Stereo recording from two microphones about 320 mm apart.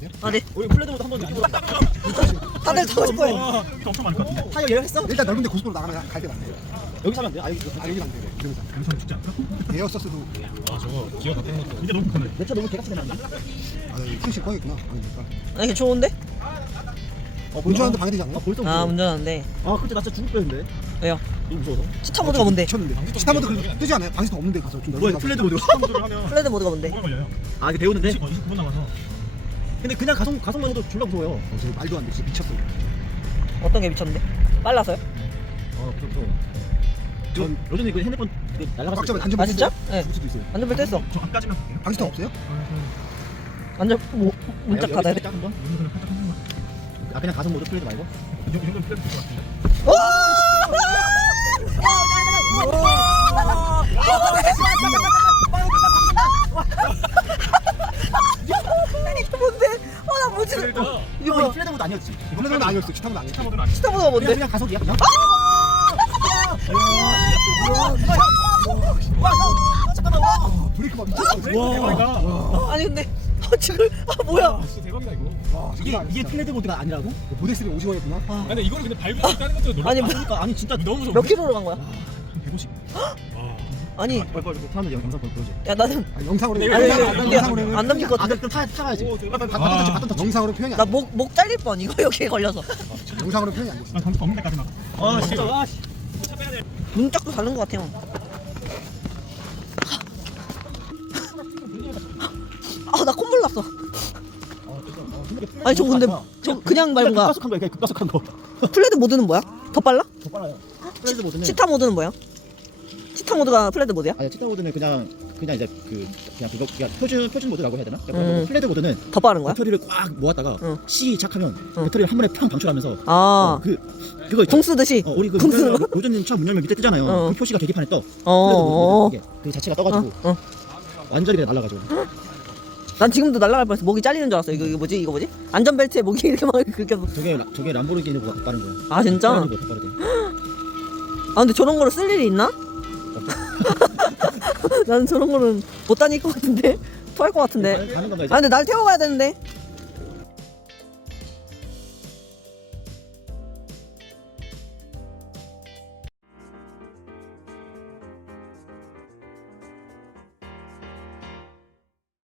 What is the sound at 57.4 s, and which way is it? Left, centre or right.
Vehicle, centre.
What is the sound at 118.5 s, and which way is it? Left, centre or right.
Speech, right.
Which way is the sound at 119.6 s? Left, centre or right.
Right.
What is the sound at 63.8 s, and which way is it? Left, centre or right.
Speech, centre.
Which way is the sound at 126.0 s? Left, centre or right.
Right.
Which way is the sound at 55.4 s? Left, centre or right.
Centre.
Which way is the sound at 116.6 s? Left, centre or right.
Right.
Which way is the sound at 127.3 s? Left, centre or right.
Right.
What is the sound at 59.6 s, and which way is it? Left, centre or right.
Whimper, centre.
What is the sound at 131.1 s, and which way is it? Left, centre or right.
Speech, right.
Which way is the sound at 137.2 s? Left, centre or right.
Right.